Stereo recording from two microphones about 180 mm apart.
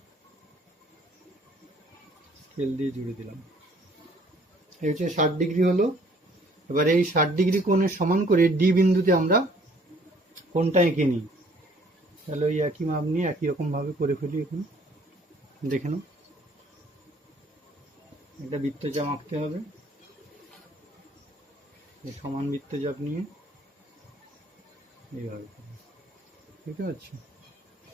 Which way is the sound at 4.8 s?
45° right (ahead or behind).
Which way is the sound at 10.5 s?
40° right (ahead or behind).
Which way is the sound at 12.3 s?
40° right (ahead or behind).